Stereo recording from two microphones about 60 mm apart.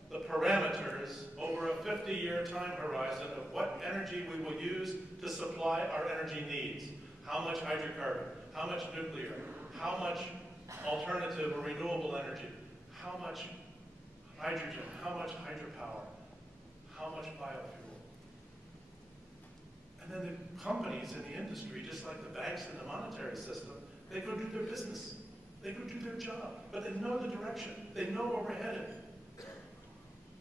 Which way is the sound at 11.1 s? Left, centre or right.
Centre.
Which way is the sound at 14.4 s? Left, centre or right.
Centre.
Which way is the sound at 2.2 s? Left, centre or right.
Centre.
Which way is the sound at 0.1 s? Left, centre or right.
Centre.